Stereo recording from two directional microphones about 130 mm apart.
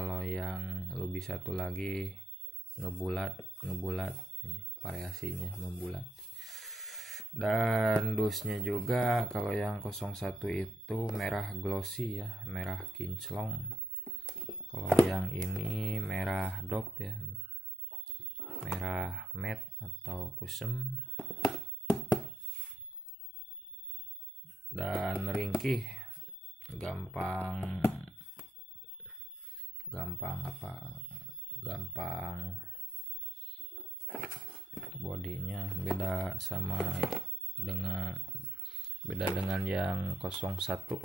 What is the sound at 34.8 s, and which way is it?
Speech, centre (ahead or behind).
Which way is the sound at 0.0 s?
5° left (ahead or behind).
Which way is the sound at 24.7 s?
5° right (ahead or behind).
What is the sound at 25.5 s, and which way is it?
Speech, centre (ahead or behind).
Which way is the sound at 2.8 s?
Centre (ahead or behind).